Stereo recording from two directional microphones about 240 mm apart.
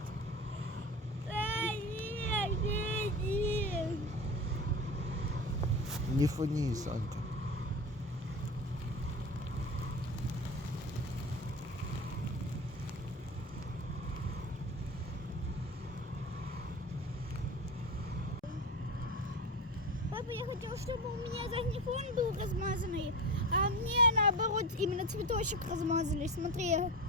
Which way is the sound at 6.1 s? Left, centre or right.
Centre.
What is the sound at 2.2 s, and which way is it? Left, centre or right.
Vehicle, left.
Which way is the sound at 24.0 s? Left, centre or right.
Right.